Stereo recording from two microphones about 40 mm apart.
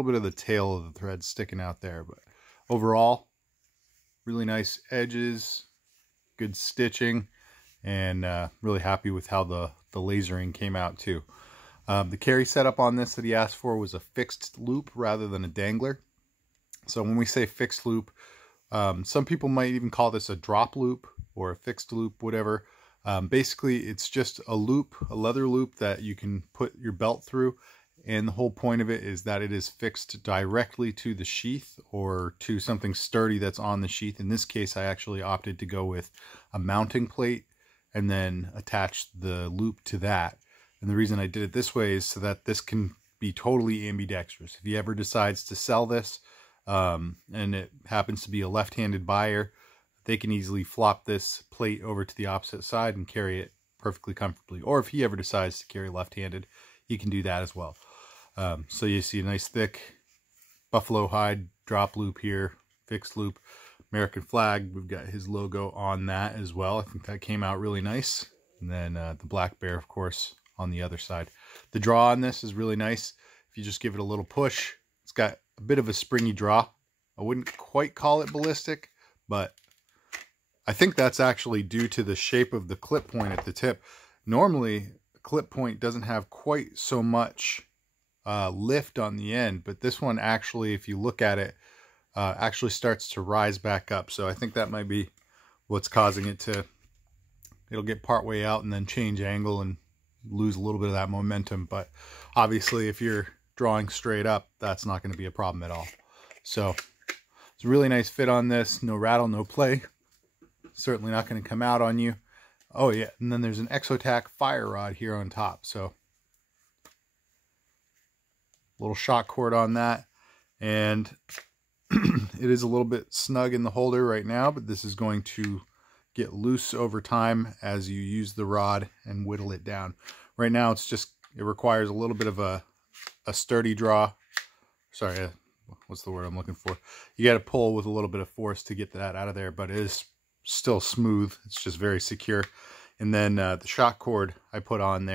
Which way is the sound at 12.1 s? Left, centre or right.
Left.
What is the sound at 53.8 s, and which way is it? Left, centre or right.
Speech, centre.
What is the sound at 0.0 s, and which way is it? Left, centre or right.
Speech, centre.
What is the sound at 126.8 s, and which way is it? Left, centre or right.
Speech, centre.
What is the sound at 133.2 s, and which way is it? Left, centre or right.
Speech, centre.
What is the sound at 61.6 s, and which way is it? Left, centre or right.
Speech, left.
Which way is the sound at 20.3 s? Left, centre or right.
Left.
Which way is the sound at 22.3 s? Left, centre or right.
Centre.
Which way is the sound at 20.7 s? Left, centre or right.
Left.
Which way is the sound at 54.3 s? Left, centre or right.
Left.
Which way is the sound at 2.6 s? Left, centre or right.
Left.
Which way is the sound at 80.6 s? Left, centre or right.
Centre.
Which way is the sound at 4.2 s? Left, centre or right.
Left.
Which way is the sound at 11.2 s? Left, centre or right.
Left.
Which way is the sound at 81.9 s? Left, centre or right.
Right.